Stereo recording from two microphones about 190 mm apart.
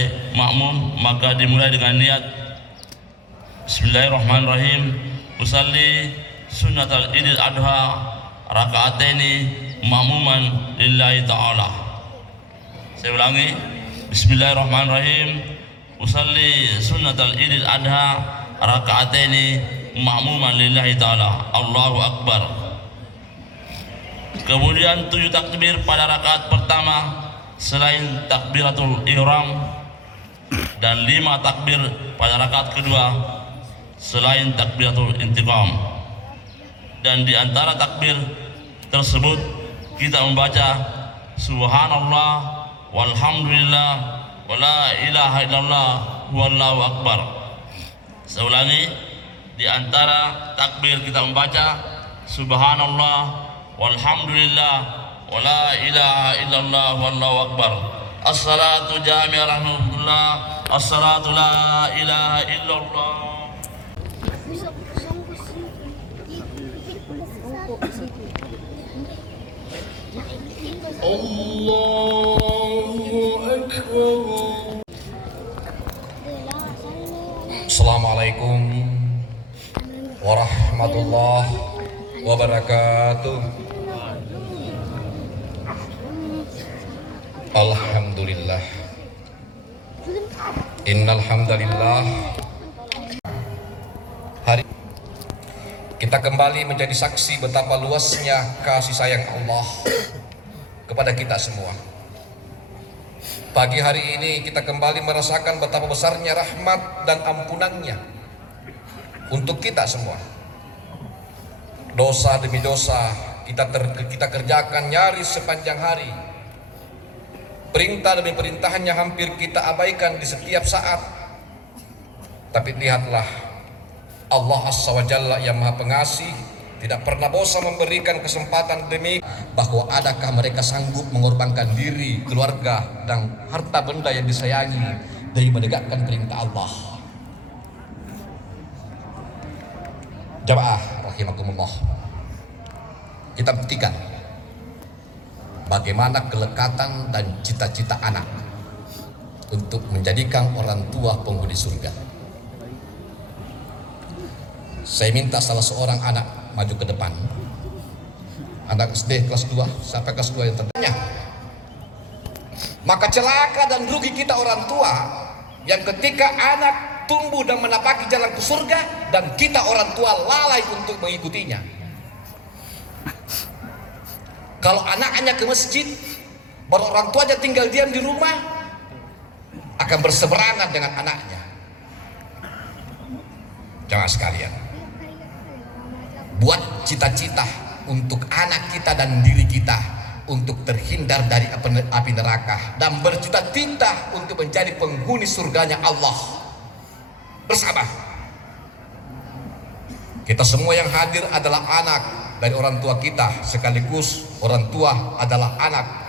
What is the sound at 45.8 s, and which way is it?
A man's voice, 80° right.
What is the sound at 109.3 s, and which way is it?
A man's voice, 65° right (ahead or behind).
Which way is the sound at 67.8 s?
10° right (ahead or behind).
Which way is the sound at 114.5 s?
65° right (ahead or behind).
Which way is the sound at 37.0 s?
80° right.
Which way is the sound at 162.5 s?
55° right (ahead or behind).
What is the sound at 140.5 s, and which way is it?
A man's voice, 45° right (ahead or behind).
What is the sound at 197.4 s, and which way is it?
A man's voice, 65° right (ahead or behind).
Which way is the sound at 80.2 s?
70° right (ahead or behind).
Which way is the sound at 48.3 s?
80° right.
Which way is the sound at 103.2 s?
60° right (ahead or behind).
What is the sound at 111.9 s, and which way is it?
A man's voice, 65° right (ahead or behind).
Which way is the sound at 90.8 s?
90° right.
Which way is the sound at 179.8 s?
60° right (ahead or behind).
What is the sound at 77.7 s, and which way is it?
A man's voice, 90° right.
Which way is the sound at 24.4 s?
80° right.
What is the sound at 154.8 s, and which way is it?
A man's voice, 55° right (ahead or behind).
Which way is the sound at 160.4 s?
60° right (ahead or behind).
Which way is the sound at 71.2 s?
90° right.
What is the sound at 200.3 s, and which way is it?
A man's voice, 65° right (ahead or behind).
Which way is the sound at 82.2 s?
85° right.